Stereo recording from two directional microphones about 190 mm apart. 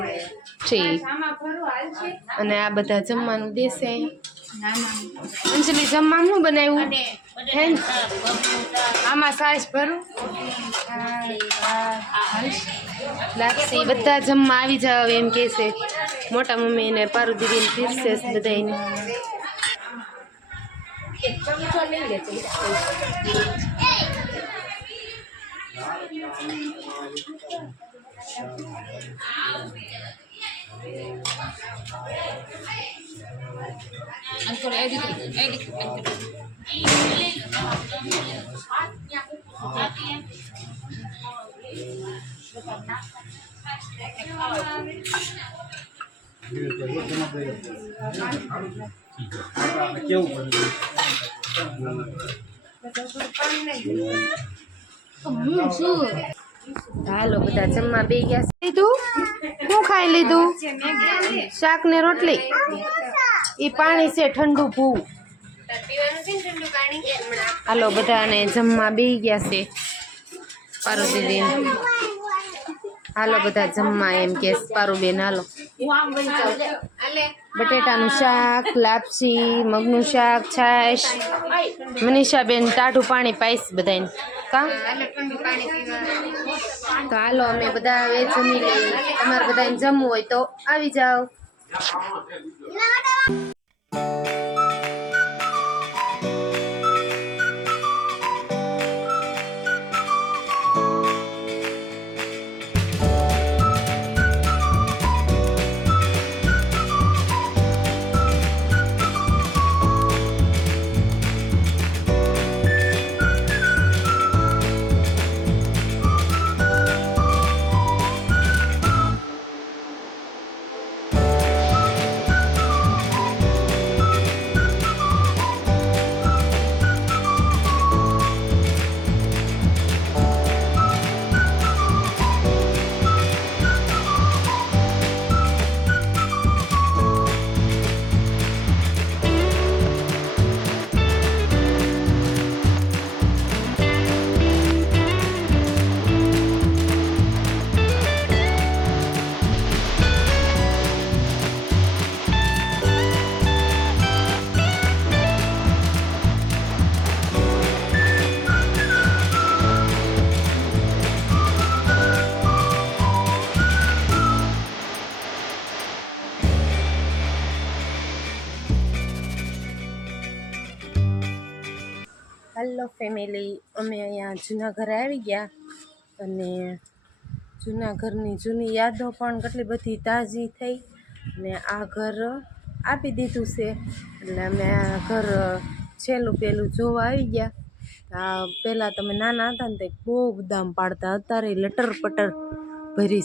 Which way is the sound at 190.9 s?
5° right (ahead or behind).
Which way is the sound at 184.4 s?
5° left (ahead or behind).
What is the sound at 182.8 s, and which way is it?
Speech, 15° left (ahead or behind).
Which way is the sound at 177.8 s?
10° left (ahead or behind).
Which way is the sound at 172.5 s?
Centre (ahead or behind).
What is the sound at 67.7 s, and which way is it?
A woman's voice, centre (ahead or behind).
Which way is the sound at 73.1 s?
5° left (ahead or behind).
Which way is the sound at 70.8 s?
Centre (ahead or behind).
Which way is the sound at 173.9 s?
5° left (ahead or behind).